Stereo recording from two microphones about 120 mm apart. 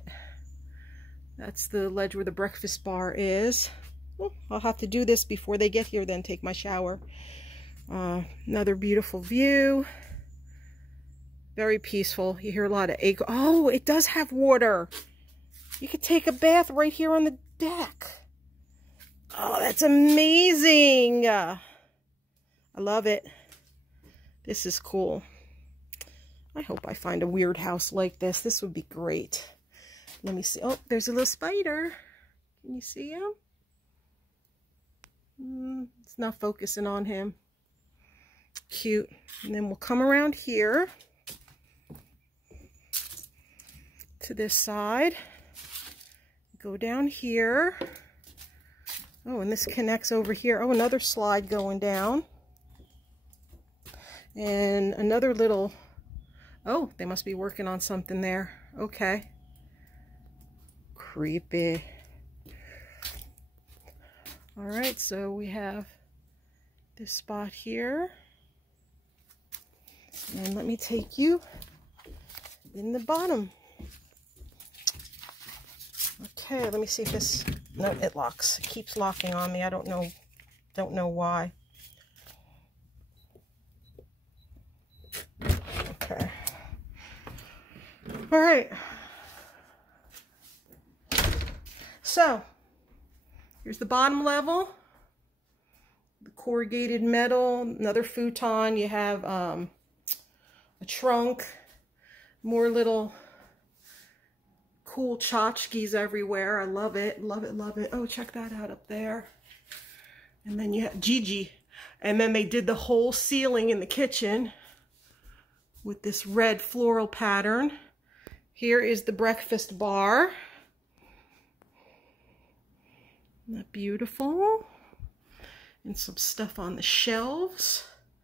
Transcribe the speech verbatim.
That's the ledge where the breakfast bar is. Well, I'll have to do this before they get here, then take my shower. Uh, another beautiful view. Very peaceful. You hear a lot of echo. Oh, it does have water. You could take a bath right here on the deck. Oh, that's amazing. Uh, I love it. This is cool. I hope I find a weird house like this. This would be great. Let me see. Oh, there's a little spider. Can you see him? Mm, it's not focusing on him. Cute. And then we'll come around here to this side. Go down here. Oh, and this connects over here. Oh, another slide going down. And another little... Oh, they must be working on something there. Okay. Creepy. Alright, so we have this spot here. And let me take you in the bottom. Okay, let me see if this... No, it locks. It keeps locking on me. I don't know, don't know why. Okay. All right. So, here's the bottom level. The corrugated metal, another futon. You have um, a trunk, more little cool tchotchkes everywhere. I love it, love it, love it. Oh, check that out up there. And then you have Gigi. And then they did the whole ceiling in the kitchen with this red floral pattern. Here is the breakfast bar. Isn't that beautiful? And some stuff on the shelves.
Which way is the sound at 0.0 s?
20° left (ahead or behind).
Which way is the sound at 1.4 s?
15° left (ahead or behind).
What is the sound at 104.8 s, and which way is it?
Speech, 15° left (ahead or behind).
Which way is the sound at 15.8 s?
15° left (ahead or behind).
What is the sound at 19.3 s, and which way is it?
Speech, 15° left (ahead or behind).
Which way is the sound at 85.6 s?
15° left (ahead or behind).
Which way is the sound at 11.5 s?
Centre (ahead or behind).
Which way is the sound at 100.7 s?
10° left (ahead or behind).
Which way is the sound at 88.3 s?
15° left (ahead or behind).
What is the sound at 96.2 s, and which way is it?
Speech, 15° left (ahead or behind).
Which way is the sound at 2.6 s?
40° left (ahead or behind).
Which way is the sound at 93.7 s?
15° left (ahead or behind).